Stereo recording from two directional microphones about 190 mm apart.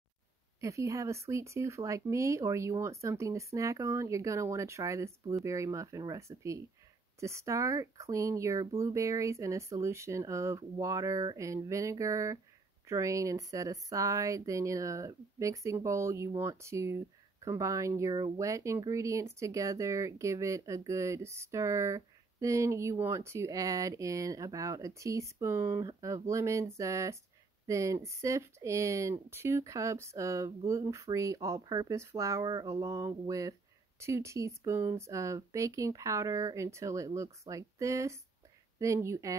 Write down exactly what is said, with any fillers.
If you have a sweet tooth like me, or you want something to snack on, you're going to want to try this blueberry muffin recipe. To start, clean your blueberries in a solution of water and vinegar, drain and set aside. Then in a mixing bowl, you want to combine your wet ingredients together, give it a good stir. Then you want to add in about a teaspoon of lemon zest. Then sift in two cups of gluten-free all-purpose flour along with two teaspoons of baking powder until it looks like this. Then you add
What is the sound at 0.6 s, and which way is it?
Speech, 15° right (ahead or behind).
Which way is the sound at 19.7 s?
15° right (ahead or behind).